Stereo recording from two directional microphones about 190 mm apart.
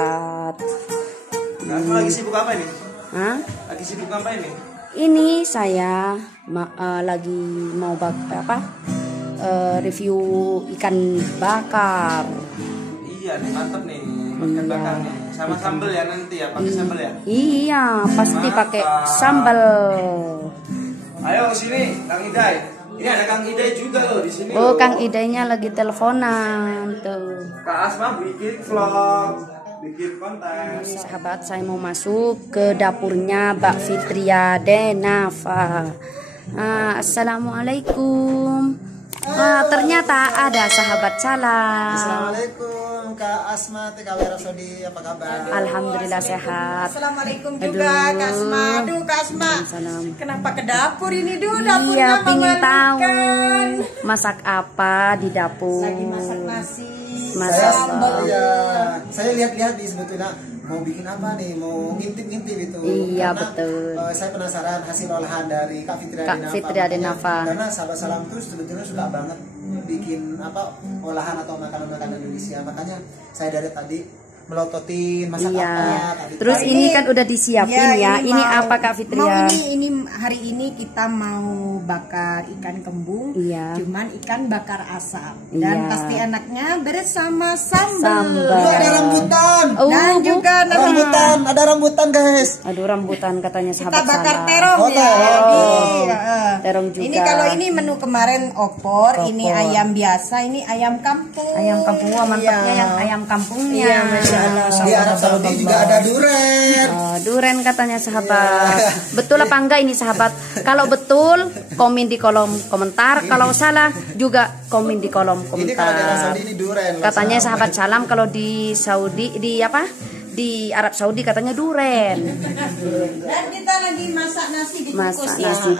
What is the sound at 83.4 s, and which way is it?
A woman's voice, 10° left (ahead or behind).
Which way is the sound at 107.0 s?
5° left (ahead or behind).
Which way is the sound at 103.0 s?
10° left (ahead or behind).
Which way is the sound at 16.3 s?
Centre (ahead or behind).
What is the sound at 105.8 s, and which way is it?
Speech, 55° right (ahead or behind).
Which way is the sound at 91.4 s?
15° right (ahead or behind).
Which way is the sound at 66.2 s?
5° left (ahead or behind).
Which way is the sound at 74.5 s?
Centre (ahead or behind).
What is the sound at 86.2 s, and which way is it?
A woman's voice, 20° right (ahead or behind).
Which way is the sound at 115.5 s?
Centre (ahead or behind).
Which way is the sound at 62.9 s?
5° left (ahead or behind).